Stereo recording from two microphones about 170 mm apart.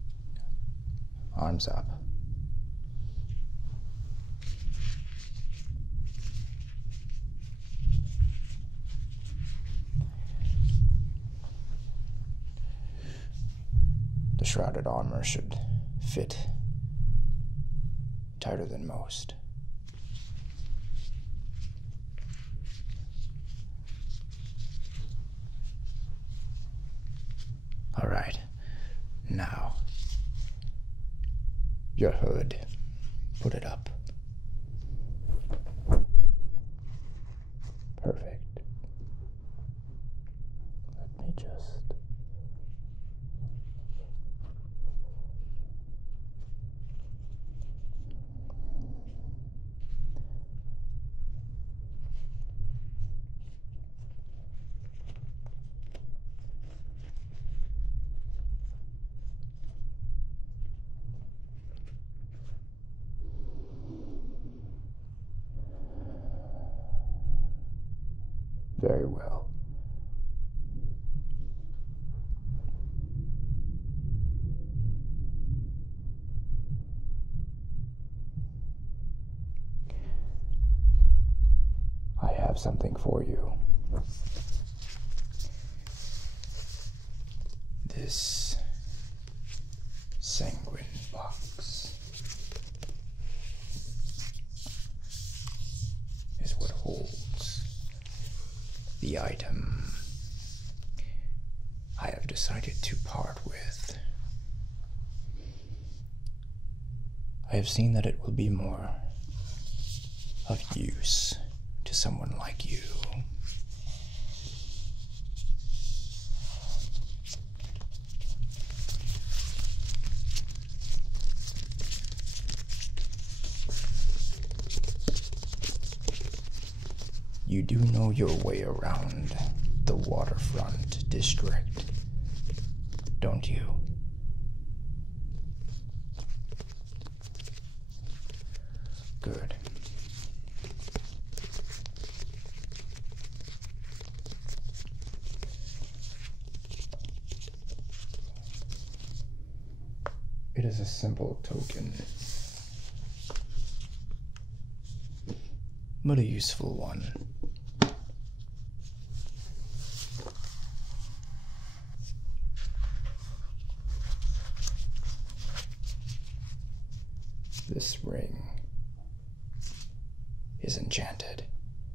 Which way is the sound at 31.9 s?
Centre (ahead or behind).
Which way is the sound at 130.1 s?
5° right (ahead or behind).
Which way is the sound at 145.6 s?
35° right (ahead or behind).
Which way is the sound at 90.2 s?
Centre (ahead or behind).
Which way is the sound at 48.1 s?
Centre (ahead or behind).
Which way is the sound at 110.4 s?
5° right (ahead or behind).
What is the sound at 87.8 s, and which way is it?
Whispering, centre (ahead or behind).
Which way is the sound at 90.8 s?
10° left (ahead or behind).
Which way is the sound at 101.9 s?
5° right (ahead or behind).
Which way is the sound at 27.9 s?
Centre (ahead or behind).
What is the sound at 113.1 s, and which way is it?
Whispering, 10° right (ahead or behind).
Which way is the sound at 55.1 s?
Centre (ahead or behind).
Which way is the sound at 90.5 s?
15° right (ahead or behind).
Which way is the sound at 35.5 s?
5° right (ahead or behind).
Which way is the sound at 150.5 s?
5° right (ahead or behind).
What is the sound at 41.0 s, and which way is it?
Whispering, centre (ahead or behind).